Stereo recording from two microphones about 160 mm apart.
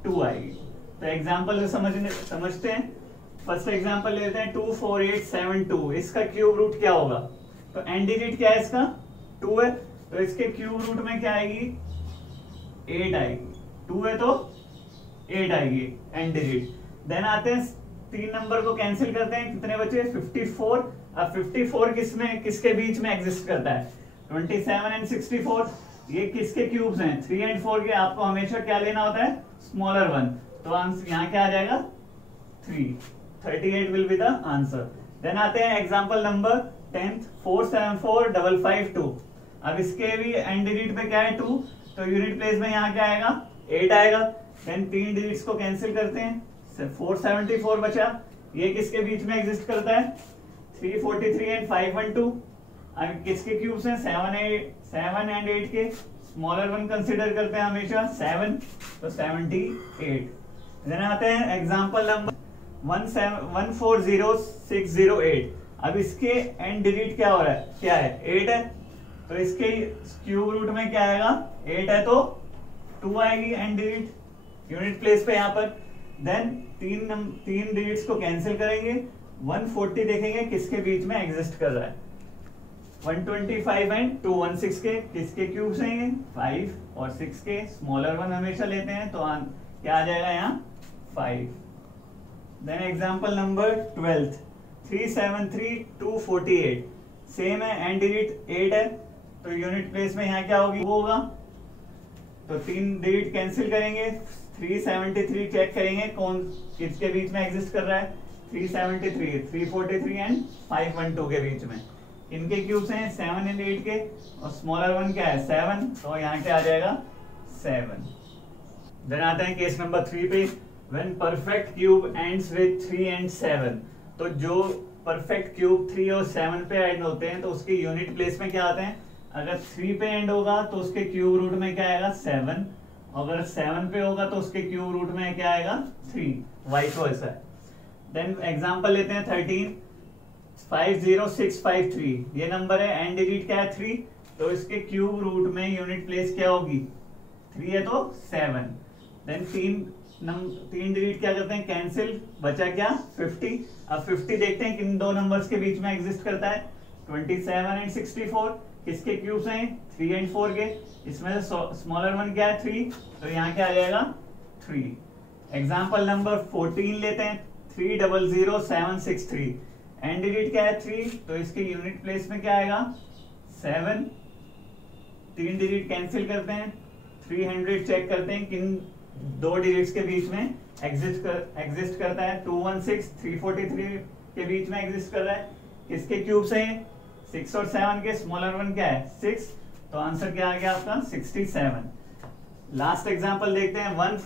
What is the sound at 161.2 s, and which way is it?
Speech, centre (ahead or behind).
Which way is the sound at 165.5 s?
5° left (ahead or behind).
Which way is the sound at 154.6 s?
Centre (ahead or behind).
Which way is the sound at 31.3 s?
Centre (ahead or behind).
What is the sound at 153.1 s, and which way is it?
Speech, 20° left (ahead or behind).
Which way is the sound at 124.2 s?
20° left (ahead or behind).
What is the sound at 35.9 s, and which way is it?
A man's voice, 20° left (ahead or behind).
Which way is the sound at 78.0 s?
20° left (ahead or behind).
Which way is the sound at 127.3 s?
Centre (ahead or behind).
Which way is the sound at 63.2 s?
15° left (ahead or behind).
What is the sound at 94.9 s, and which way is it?
Speech, 15° left (ahead or behind).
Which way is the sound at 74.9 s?
20° left (ahead or behind).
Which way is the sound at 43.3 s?
10° left (ahead or behind).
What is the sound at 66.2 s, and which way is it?
Speech, centre (ahead or behind).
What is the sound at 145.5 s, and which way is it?
Speech, centre (ahead or behind).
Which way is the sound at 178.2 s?
Centre (ahead or behind).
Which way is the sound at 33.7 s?
Centre (ahead or behind).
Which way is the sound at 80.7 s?
20° left (ahead or behind).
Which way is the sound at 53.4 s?
Centre (ahead or behind).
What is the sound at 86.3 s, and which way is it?
Speech, centre (ahead or behind).